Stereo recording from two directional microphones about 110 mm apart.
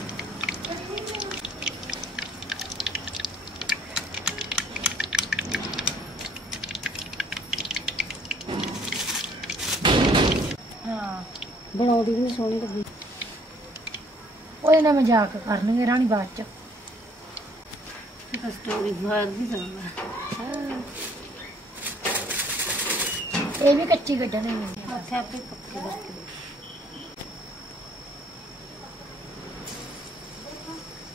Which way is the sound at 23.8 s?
30° right (ahead or behind).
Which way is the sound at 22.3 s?
15° right (ahead or behind).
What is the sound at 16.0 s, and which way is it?
Speech, 30° right (ahead or behind).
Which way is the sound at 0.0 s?
10° right (ahead or behind).